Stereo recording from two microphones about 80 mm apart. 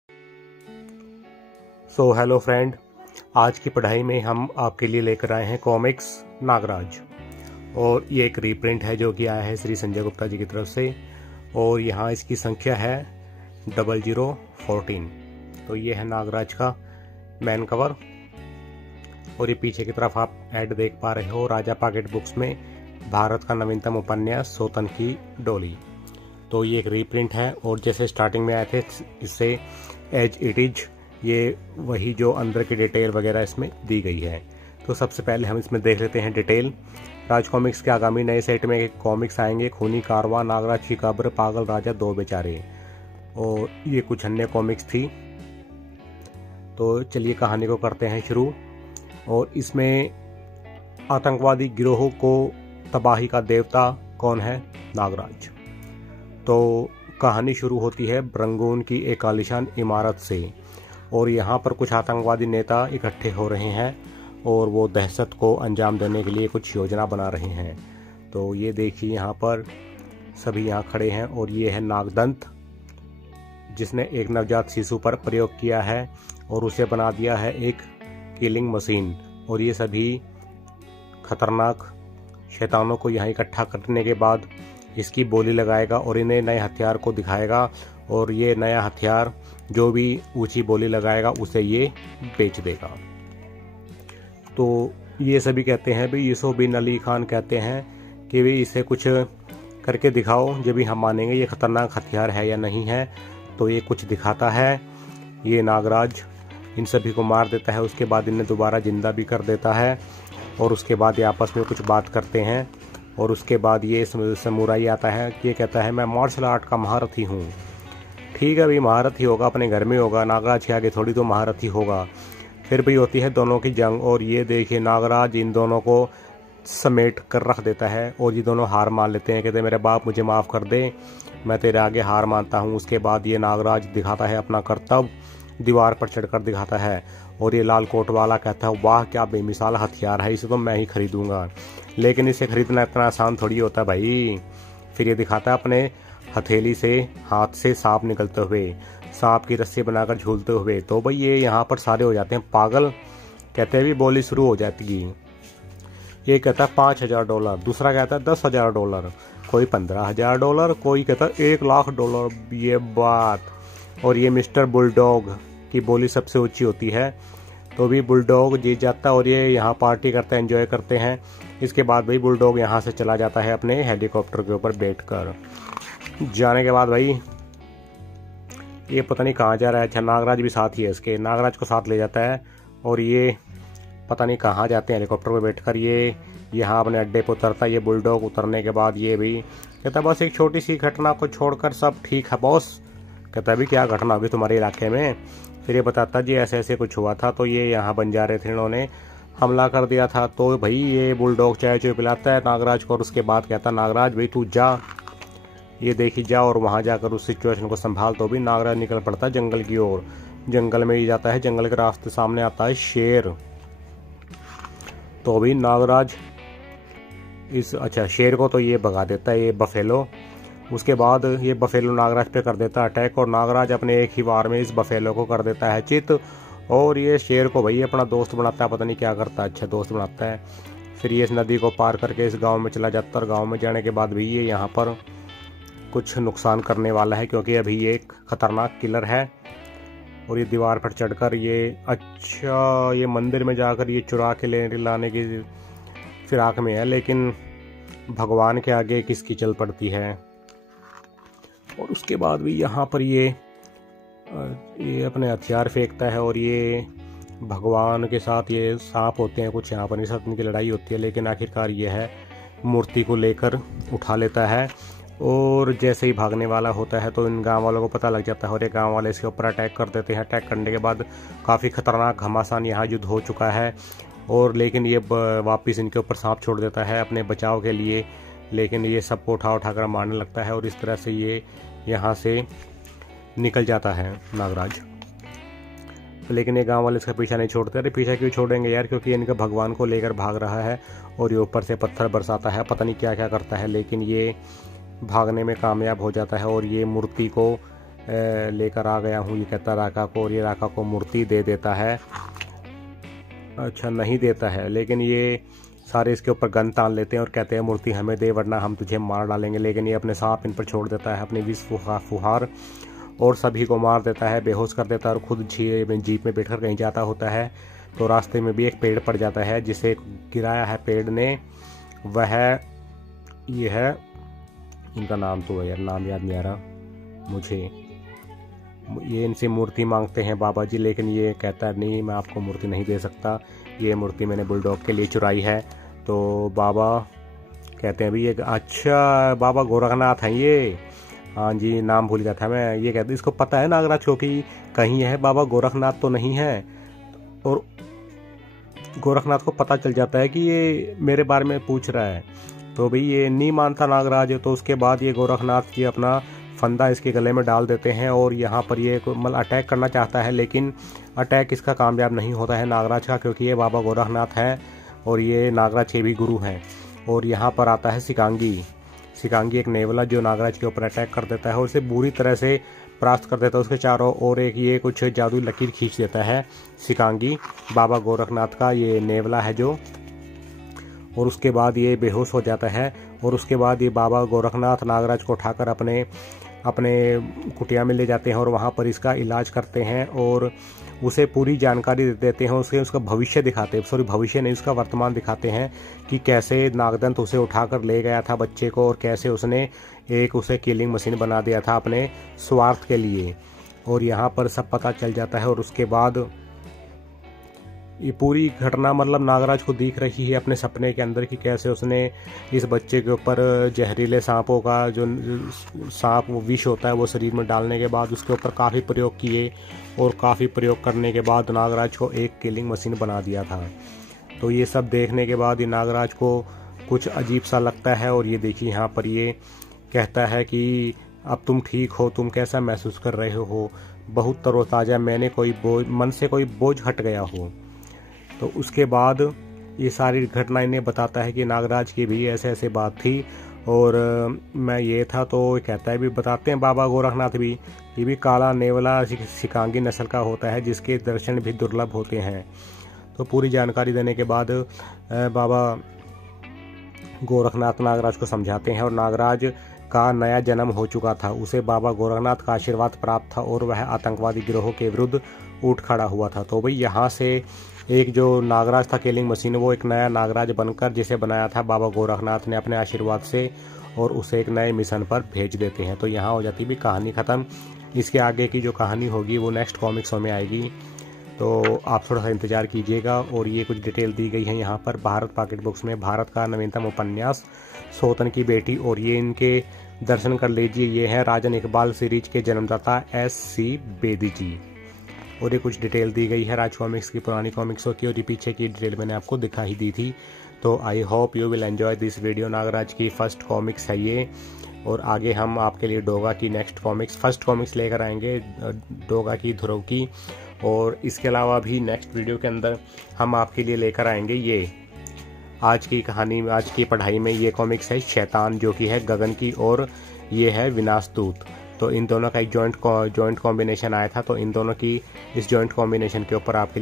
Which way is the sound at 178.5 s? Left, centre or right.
Left.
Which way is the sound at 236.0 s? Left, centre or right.
Left.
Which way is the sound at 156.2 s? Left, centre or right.
Left.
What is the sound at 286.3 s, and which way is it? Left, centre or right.
Speech, left.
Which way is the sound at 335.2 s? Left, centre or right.
Left.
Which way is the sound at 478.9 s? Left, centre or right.
Left.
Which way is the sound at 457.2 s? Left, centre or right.
Left.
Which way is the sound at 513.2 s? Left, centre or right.
Left.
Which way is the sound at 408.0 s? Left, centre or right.
Left.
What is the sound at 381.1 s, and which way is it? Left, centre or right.
Speech, left.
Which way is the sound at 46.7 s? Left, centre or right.
Left.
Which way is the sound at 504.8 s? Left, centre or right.
Left.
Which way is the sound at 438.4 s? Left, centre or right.
Left.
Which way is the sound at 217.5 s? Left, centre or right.
Left.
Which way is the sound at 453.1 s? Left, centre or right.
Left.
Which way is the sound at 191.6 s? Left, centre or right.
Left.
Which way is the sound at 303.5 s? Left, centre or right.
Left.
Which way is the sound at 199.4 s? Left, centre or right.
Left.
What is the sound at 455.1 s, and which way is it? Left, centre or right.
Speech, left.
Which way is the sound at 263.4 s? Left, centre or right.
Left.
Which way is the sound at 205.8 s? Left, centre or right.
Left.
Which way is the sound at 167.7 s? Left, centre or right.
Left.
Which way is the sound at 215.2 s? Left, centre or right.
Left.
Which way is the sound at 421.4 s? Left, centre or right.
Left.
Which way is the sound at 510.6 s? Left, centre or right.
Left.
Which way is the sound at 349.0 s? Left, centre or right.
Left.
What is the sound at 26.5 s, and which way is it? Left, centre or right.
Speech, left.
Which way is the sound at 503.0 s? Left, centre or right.
Left.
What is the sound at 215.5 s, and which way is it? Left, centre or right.
Speech, left.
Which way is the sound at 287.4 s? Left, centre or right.
Left.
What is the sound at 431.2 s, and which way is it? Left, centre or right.
A man's voice, left.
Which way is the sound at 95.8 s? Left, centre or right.
Left.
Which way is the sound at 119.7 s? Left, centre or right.
Left.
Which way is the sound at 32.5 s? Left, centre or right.
Left.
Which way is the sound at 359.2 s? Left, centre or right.
Left.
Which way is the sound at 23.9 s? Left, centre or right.
Left.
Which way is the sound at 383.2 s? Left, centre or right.
Left.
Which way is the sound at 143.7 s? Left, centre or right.
Left.